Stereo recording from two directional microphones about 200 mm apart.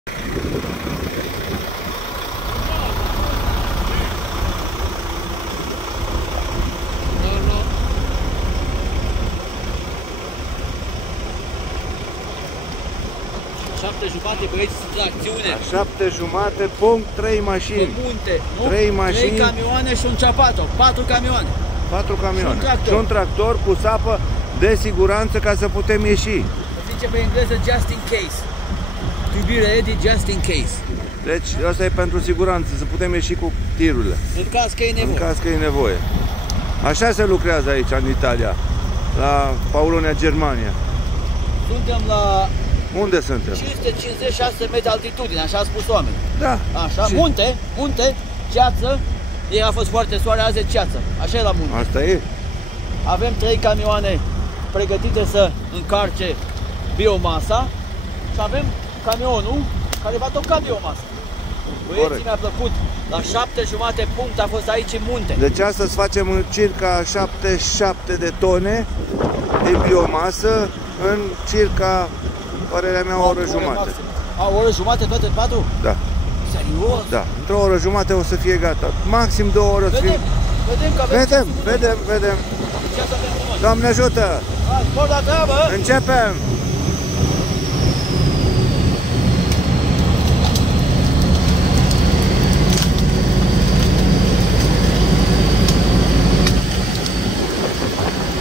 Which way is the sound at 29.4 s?
70° left (ahead or behind).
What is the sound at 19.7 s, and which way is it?
Speech, 70° left (ahead or behind).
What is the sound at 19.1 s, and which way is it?
Speech, 70° left (ahead or behind).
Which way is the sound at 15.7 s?
10° left (ahead or behind).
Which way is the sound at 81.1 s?
15° left (ahead or behind).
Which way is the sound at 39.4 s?
10° left (ahead or behind).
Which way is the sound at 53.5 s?
15° left (ahead or behind).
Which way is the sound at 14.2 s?
45° left (ahead or behind).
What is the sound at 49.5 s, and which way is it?
Speech, 5° right (ahead or behind).